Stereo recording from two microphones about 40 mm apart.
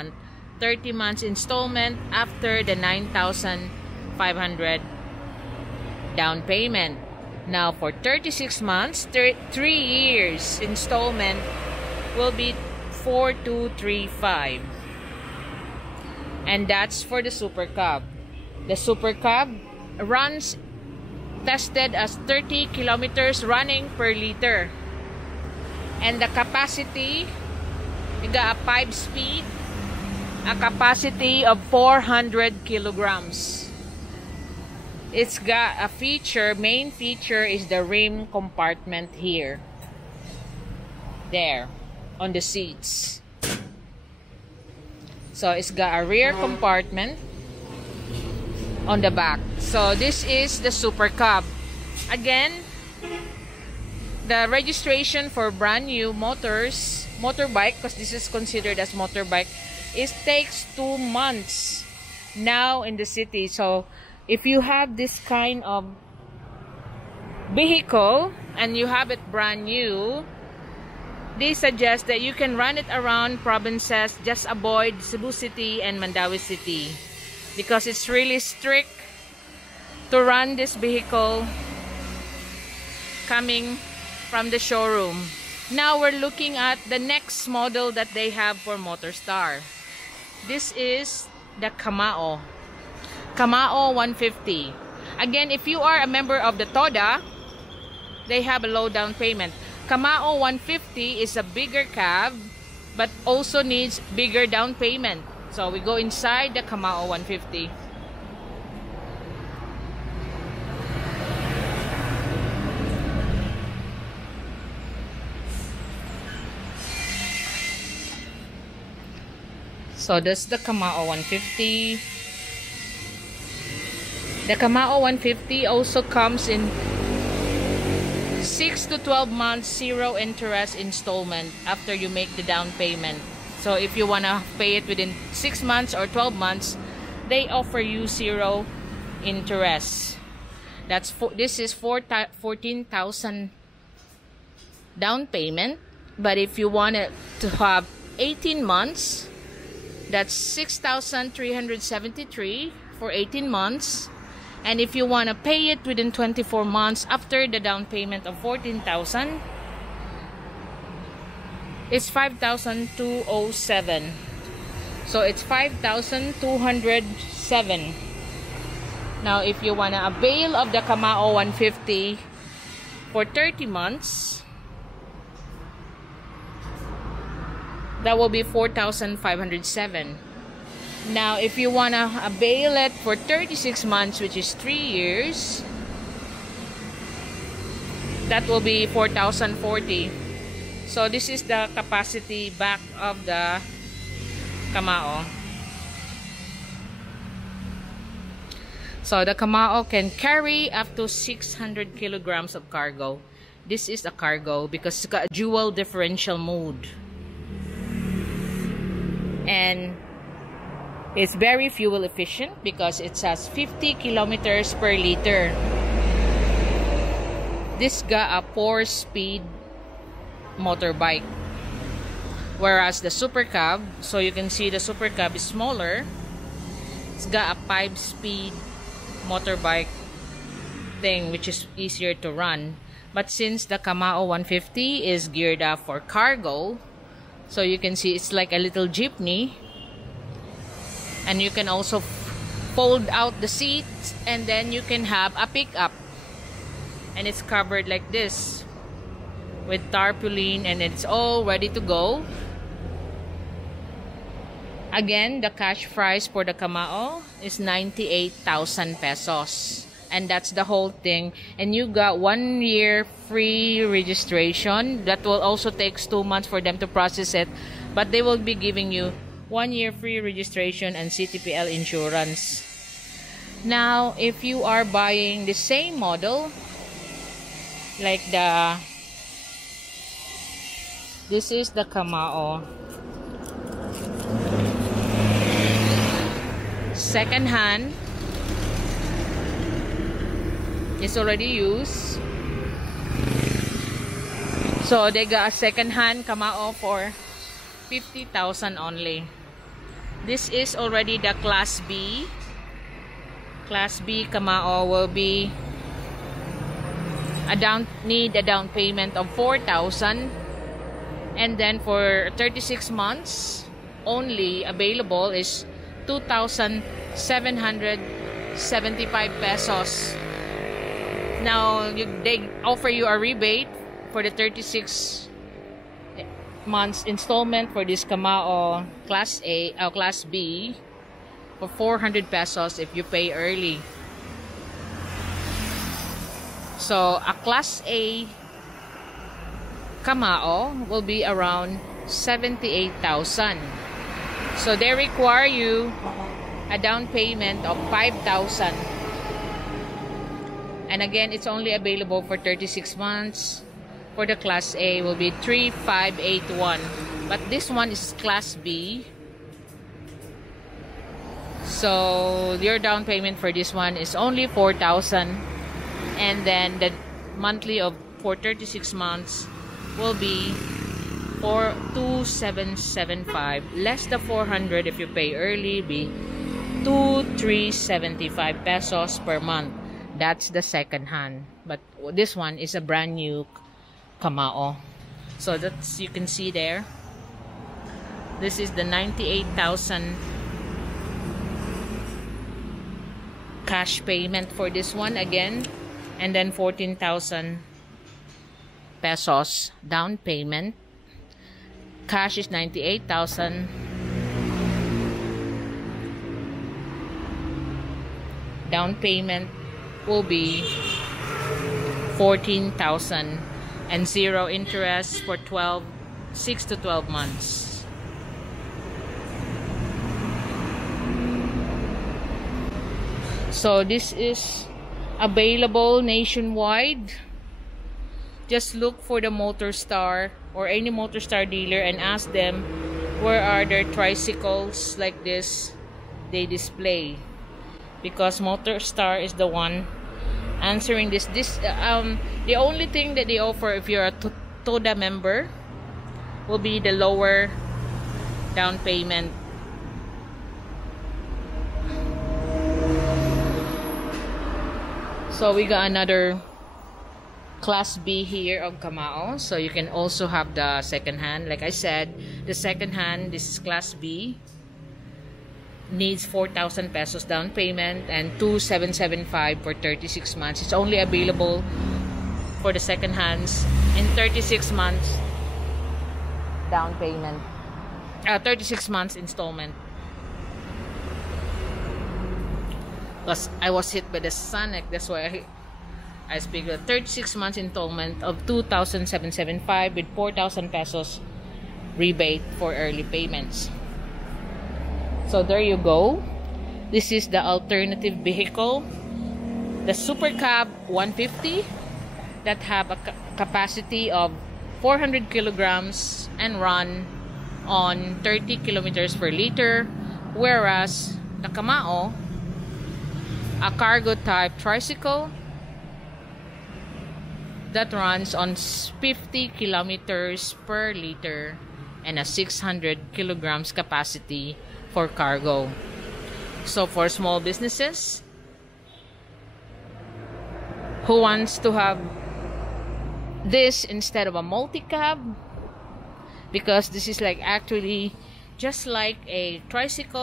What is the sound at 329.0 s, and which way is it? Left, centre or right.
Speech, centre.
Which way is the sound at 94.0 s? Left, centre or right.
Centre.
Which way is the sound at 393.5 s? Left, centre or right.
Centre.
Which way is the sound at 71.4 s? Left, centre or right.
Centre.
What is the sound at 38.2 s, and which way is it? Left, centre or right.
Speech, right.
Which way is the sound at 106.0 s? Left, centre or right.
Centre.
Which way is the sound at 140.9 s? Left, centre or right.
Centre.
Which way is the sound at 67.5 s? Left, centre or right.
Right.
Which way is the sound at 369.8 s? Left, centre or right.
Centre.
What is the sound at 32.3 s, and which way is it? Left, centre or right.
Speech, centre.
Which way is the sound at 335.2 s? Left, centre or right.
Centre.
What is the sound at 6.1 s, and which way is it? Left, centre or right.
Speech, centre.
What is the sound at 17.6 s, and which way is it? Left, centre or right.
Speech, centre.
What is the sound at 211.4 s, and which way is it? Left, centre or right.
Speech, right.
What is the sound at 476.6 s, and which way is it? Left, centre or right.
A woman's voice, centre.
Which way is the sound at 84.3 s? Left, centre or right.
Centre.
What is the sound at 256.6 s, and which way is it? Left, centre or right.
Speech, centre.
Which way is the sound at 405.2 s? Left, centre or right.
Centre.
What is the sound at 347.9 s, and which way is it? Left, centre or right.
Vehicle, centre.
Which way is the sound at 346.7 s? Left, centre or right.
Centre.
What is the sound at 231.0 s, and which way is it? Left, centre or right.
Speech, centre.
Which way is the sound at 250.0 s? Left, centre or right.
Centre.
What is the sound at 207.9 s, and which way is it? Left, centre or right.
Vehicle, centre.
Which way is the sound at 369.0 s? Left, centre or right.
Centre.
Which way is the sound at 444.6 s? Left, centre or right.
Centre.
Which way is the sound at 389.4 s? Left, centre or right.
Centre.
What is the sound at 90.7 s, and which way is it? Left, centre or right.
Speech, centre.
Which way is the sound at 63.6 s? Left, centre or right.
Right.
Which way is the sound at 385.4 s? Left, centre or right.
Centre.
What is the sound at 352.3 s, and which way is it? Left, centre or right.
Speech, centre.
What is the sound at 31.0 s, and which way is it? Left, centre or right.
Speech, right.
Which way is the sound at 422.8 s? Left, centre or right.
Centre.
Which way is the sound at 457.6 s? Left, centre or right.
Centre.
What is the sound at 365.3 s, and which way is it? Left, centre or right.
Vehicle, centre.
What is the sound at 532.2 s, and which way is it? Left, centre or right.
Vehicle, centre.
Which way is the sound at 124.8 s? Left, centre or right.
Centre.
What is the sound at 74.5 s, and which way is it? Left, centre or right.
Speech, centre.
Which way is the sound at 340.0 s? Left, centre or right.
Centre.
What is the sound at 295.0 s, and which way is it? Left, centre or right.
Speech, right.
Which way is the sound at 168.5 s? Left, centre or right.
Centre.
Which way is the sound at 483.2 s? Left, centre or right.
Centre.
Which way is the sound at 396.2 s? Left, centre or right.
Centre.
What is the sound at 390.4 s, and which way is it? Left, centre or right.
Vehicle, centre.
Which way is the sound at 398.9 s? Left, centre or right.
Centre.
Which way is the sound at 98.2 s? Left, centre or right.
Centre.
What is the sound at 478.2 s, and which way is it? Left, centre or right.
Speech, centre.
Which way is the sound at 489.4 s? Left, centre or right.
Centre.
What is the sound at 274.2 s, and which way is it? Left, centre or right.
Speech, right.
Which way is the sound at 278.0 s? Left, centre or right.
Centre.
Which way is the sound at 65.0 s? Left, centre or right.
Right.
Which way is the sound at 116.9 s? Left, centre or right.
Centre.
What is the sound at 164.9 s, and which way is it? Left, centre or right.
Speech, centre.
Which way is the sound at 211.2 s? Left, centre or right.
Right.